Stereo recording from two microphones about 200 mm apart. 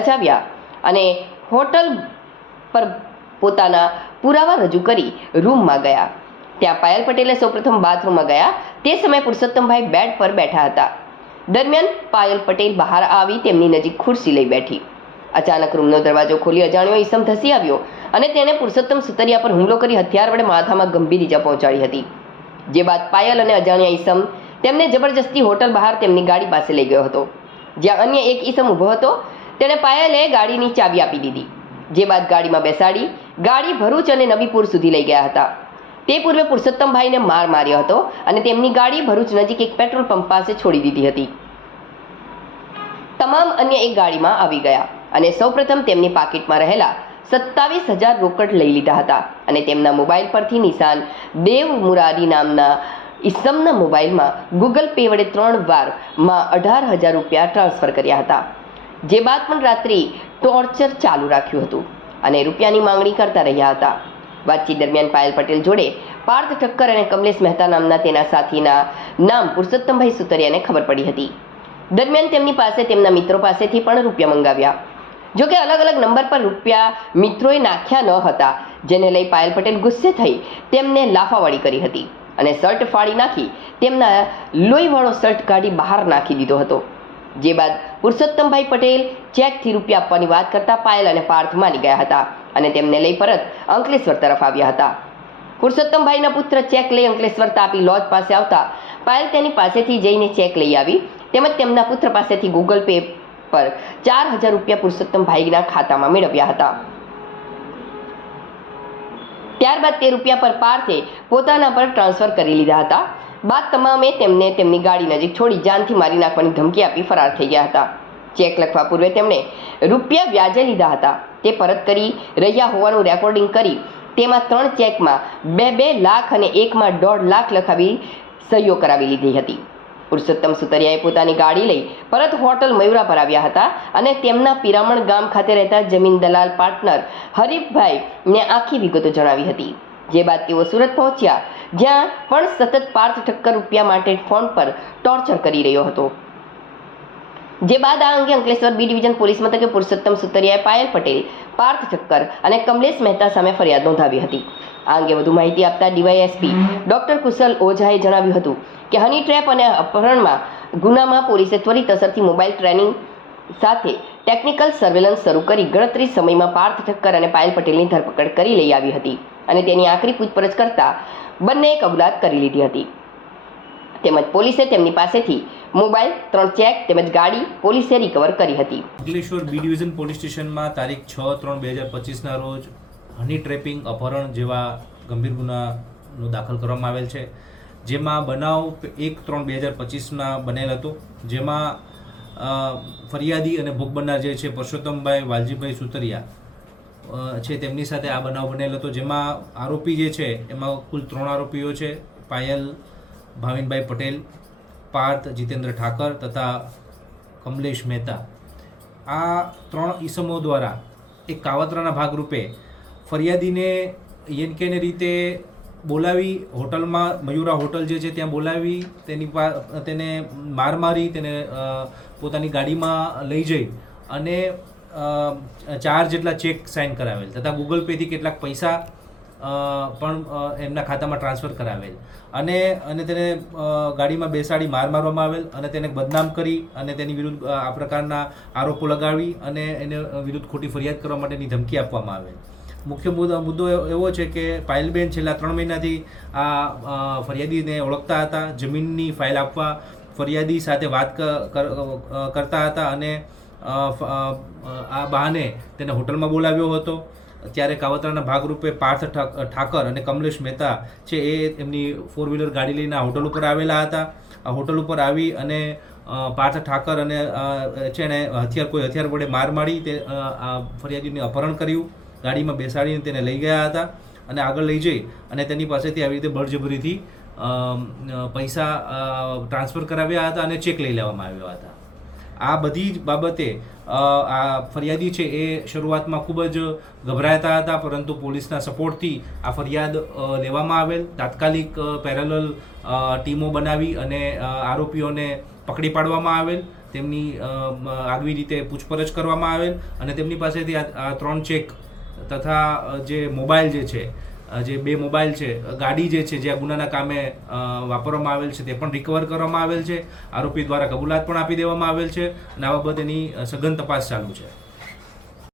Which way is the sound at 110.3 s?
80° left.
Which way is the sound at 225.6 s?
Centre (ahead or behind).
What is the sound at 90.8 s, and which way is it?
A woman's voice, 5° left (ahead or behind).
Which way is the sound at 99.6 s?
10° left (ahead or behind).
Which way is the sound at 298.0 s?
Centre (ahead or behind).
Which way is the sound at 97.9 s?
5° left (ahead or behind).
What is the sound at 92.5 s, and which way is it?
A woman's voice, 5° left (ahead or behind).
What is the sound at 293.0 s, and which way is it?
A man's voice, centre (ahead or behind).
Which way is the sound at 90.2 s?
80° left.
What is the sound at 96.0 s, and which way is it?
A woman's voice, 5° left (ahead or behind).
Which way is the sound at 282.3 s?
Centre (ahead or behind).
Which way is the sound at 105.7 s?
80° left.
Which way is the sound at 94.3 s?
90° left.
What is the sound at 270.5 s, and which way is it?
A man's voice, centre (ahead or behind).